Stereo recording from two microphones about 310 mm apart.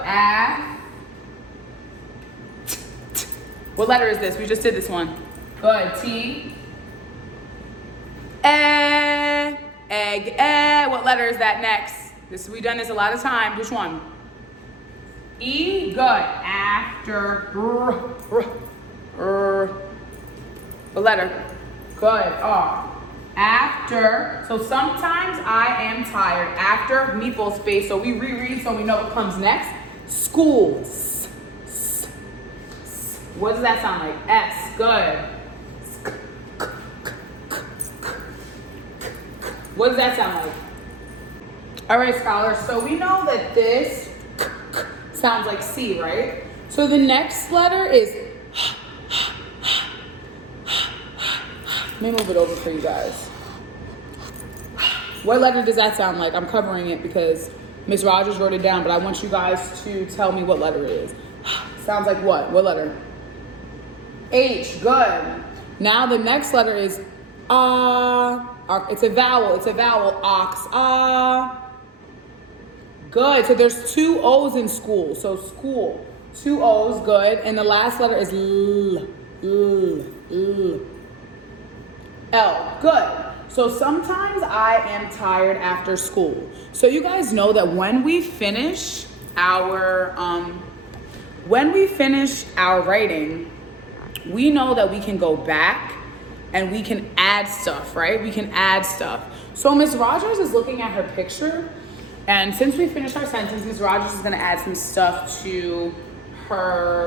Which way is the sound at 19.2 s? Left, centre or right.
Centre.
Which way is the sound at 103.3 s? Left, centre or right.
Centre.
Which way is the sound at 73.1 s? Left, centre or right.
Centre.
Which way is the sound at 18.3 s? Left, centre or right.
Centre.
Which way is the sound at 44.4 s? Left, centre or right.
Centre.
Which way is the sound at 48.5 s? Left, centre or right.
Centre.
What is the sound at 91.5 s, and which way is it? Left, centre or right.
A woman's voice, centre.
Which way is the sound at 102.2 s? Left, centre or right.
Centre.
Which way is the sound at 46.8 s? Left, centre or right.
Centre.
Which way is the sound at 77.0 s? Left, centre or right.
Centre.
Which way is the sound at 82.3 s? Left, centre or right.
Centre.